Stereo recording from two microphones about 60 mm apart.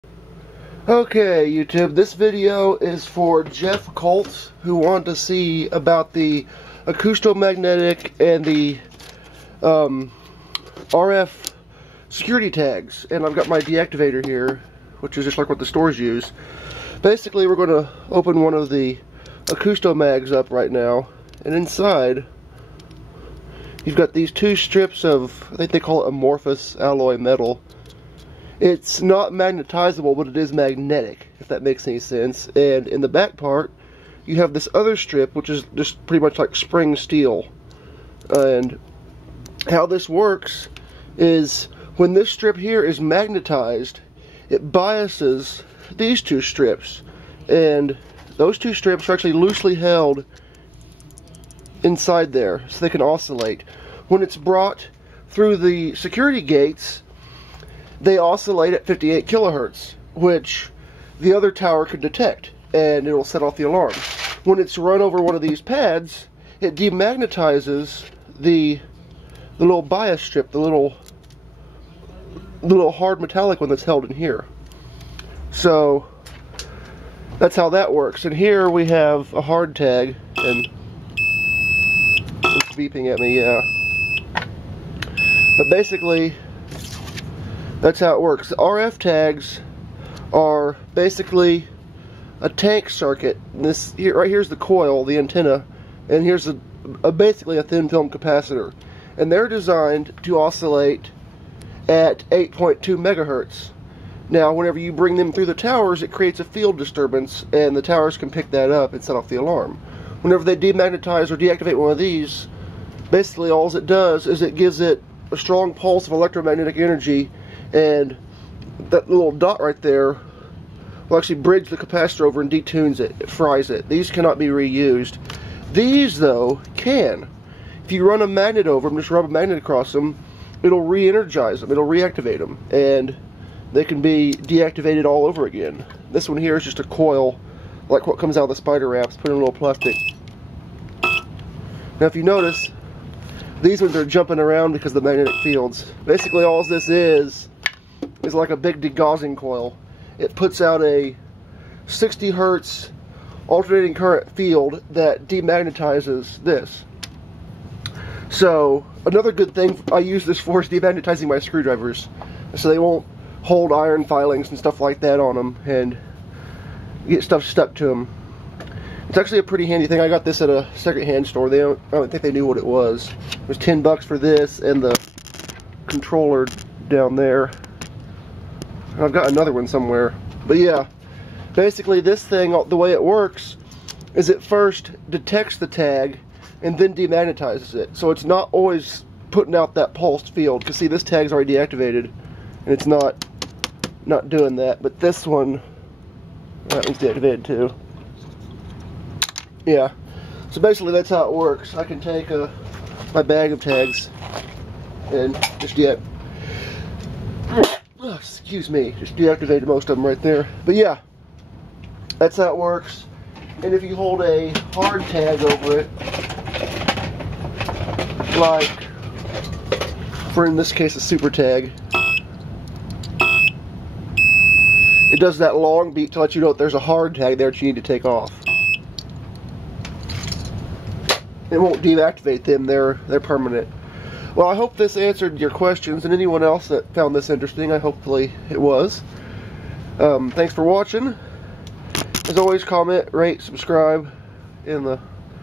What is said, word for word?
Okay, YouTube, this video is for Jeff Colt, who wanted to see about the acoustomagnetic and the um, R F security tags. And I've got my deactivator here, which is just like what the stores use. Basically, we're going to open one of the Acoustomags up right now, and inside you've got these two strips of, I think they call it amorphous alloy metal. It's not magnetizable, but it is magnetic, if that makes any sense. And in the back part, you have this other strip, which is just pretty much like spring steel. And how this works is when this strip here is magnetized, it biases these two strips. And those two strips are actually loosely held inside there, so they can oscillate. When it's brought through the security gates, they oscillate at fifty-eight kilohertz, which the other tower could detect, and it'll set off the alarm. When it's run over one of these pads, it demagnetizes the the little bias strip, the little the little hard metallic one that's held in here. So that's how that works. And here we have a hard tag, and it's beeping at me, yeah. But basically, that's how it works. The R F tags are basically a tank circuit. This here, right here's the coil, the antenna, and here's a, a basically a thin film capacitor, and they're designed to oscillate at eight point two megahertz. Now, whenever you bring them through the towers, it creates a field disturbance, and the towers can pick that up and set off the alarm. Whenever they demagnetize or deactivate one of these, basically all it does is it gives it a strong pulse of electromagnetic energy. And that little dot right there will actually bridge the capacitor over and detunes it. It fries it. These cannot be reused. These, though, can. If you run a magnet over them, just rub a magnet across them, it'll re-energize them. It'll reactivate them. And they can be deactivated all over again. This one here is just a coil, like what comes out of the spider wraps, put in a little plastic. Now, if you notice, these ones are jumping around because of the magnetic fields. Basically, all this is is like a big degaussing coil. It puts out a sixty hertz alternating current field that demagnetizes this. So another good thing I use this for is demagnetizing my screwdrivers, so they won't hold iron filings and stuff like that on them and get stuff stuck to them. It's actually a pretty handy thing. I got this at a secondhand store. They don't, I don't think they knew what it was. It was ten bucks for this and the controller down there. And I've got another one somewhere. But yeah, basically this thing, the way it works is it first detects the tag and then demagnetizes it. So it's not always putting out that pulsed field. Because see, this tag's already deactivated and it's not not doing that. But this one, that one's deactivated too. Yeah, so basically that's how it works. I can take a, my bag of tags and just de oh, excuse me, just deactivated most of them right there. But yeah, that's how it works. And if you hold a hard tag over it, like for in this case a super tag, it does that long beat to let you know that there's a hard tag there that you need to take off. It won't deactivate them, they're, they're permanent. Well, I hope this answered your questions, and anyone else that found this interesting, I hopefully it was. Um, thanks for watching. As always, comment, rate, subscribe in the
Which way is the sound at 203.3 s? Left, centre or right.
Right.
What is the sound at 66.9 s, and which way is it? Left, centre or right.
Speech, right.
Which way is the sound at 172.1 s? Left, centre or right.
Right.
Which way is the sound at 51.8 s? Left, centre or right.
Right.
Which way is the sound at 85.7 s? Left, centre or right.
Right.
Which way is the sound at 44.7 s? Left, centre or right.
Right.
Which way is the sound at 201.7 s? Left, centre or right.
Centre.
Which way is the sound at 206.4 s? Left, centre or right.
Right.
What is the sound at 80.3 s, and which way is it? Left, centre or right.
Speech, centre.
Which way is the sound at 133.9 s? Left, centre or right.
Right.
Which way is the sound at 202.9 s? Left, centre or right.
Right.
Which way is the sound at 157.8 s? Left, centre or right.
Right.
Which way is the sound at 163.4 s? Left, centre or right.
Right.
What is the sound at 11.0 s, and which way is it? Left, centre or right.
Speech, right.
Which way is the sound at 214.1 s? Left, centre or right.
Right.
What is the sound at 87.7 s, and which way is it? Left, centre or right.
Speech, right.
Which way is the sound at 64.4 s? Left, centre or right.
Right.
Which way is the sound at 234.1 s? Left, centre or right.
Right.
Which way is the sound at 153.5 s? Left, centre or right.
Right.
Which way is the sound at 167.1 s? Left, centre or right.
Right.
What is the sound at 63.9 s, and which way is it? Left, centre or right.
Shuffling cards, centre.